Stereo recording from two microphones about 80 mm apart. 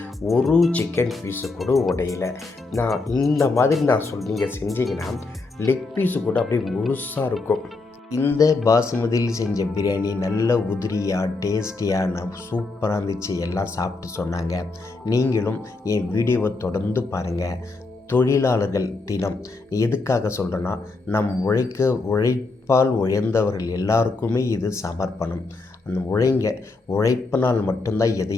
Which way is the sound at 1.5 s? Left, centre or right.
Centre.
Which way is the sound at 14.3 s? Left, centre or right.
Left.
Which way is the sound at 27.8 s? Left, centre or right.
Left.